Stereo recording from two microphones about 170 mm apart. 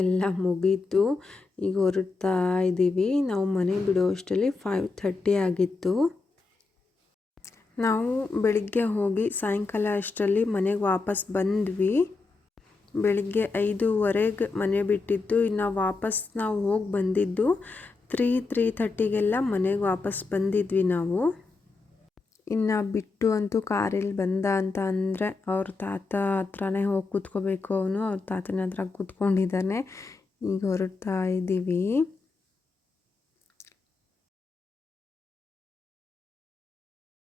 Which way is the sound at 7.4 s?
15° left (ahead or behind).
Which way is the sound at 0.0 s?
5° left (ahead or behind).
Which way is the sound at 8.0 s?
5° left (ahead or behind).